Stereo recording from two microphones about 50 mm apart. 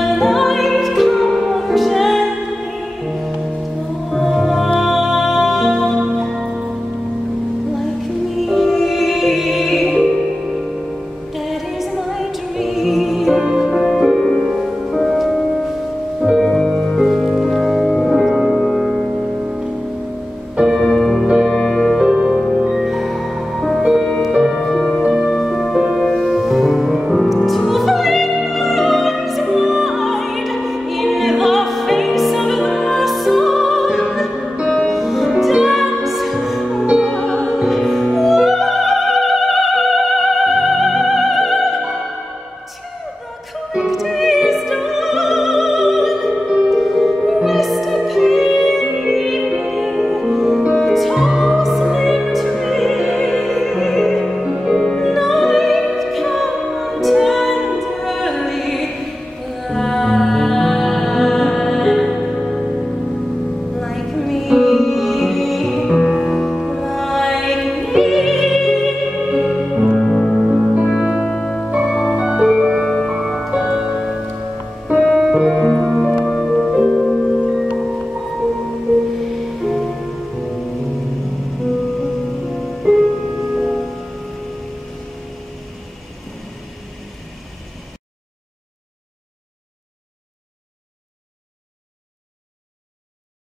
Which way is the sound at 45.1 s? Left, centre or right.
Centre.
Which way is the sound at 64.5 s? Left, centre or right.
Centre.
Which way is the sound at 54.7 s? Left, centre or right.
Centre.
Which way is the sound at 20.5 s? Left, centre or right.
Centre.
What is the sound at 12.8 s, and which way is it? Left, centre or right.
Music, centre.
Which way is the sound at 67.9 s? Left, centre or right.
Centre.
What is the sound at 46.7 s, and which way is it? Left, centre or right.
Music, centre.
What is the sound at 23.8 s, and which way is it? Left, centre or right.
Music, centre.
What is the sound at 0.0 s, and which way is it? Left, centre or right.
Music, centre.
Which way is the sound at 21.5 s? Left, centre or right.
Centre.